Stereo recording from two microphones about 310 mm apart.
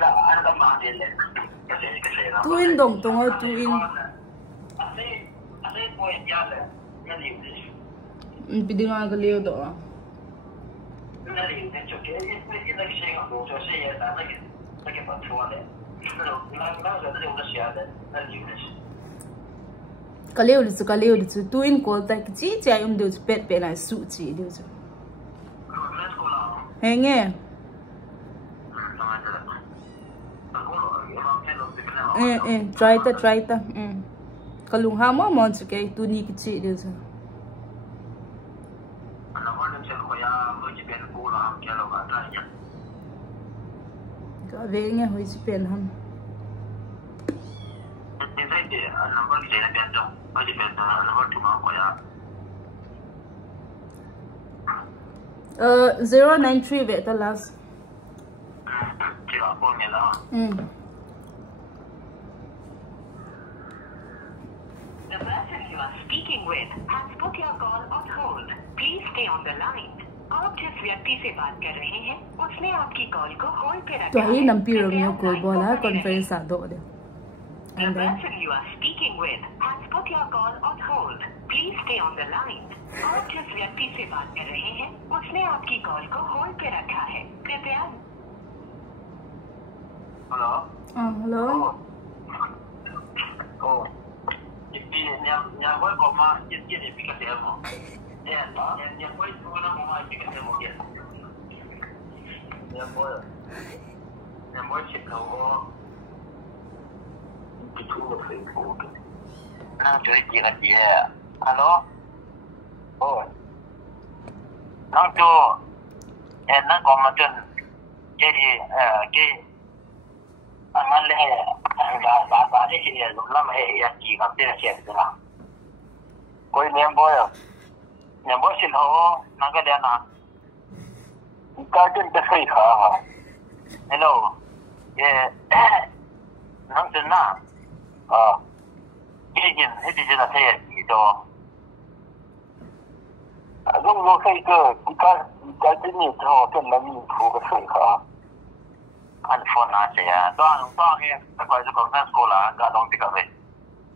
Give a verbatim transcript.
Ano ka ba ang dialect? Kasi kasi tuin dong tong tuin. Kasi kasi po yan yan. Ngaliw dis. Pwede nga galiw do ah. Ngaliw dis okay. Pwede nag-share ako so siya na nag nagpatuwa din. Pero lang lang sa dito siya din. Ngaliw dis. Kaliw dis kaliw dis tuin ko ta chi cha yung do pet pet na su chi do so. Henge. Eh eh try ta try ta um kalung ha mo mon su ke tu ni ki chi de sa ana mo nem se ko ya mo ji pen ko la ke lo ba ta ya ka ve nge hoi ji pen ham ni sai de ana mo ji na pen dong mo ji pen ta ana mo tu ma ko ya uh zero nine three ve ta last ki la ko me la um speaking with has put your call on hold. Please stay on the line. आप जिस व्यक्ति से बात कर रहे हैं उसने आपकी कॉल को होल्ड पे रखा है. तो ये नंबर रोमियो को बोला कॉन्फ्रेंस आ दो दे. The person you are speaking with has put your call on hold. Please stay on the line. आप जिस व्यक्ति से बात कर रहे हैं उसने आपकी कॉल को होल्ड पे रखा है. कृपया. Hello. Ah hello. Oh. Yang yang boleh koma dia dia ni fikir dia mo. Yang yang yang boleh koma koma fikir dia mo dia. Yang boleh. Yang boleh cek kau. Itu Facebook. Nah jadi dia dia. Halo. Oh. Nah tu. Eh nak koma tu. Jadi eh ke. Amal le. Ba ba ba ni sini lu lama eh ya ji ngam dia siap tu lah. Kau ni yang boy, yang boy sih ho, naga dia nak. Kau tu dah free ha. Hello, eh, nang tu na, ah, ini je, ini je nak saya itu. Aku mau saya ke, kita kita ni tu kan lagi tu ke free ha. An phone aja ya, doang doang ya, aku aja konten sekolah, enggak dong tiga kali.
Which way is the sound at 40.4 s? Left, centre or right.
Left.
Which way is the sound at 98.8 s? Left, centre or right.
Left.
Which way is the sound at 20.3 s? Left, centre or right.
Centre.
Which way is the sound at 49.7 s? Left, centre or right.
Left.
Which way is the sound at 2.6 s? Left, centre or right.
Centre.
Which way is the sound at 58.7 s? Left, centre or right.
Left.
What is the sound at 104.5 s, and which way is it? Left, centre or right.
Speech, left.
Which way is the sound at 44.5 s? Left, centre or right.
Centre.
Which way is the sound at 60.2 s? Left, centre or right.
Centre.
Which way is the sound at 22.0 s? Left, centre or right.
Centre.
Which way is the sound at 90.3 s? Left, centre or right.
Centre.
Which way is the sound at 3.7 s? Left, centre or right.
Left.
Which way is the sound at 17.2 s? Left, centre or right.
Left.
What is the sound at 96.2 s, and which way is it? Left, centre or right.
Speech, left.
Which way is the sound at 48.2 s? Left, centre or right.
Left.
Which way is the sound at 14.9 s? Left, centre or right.
Left.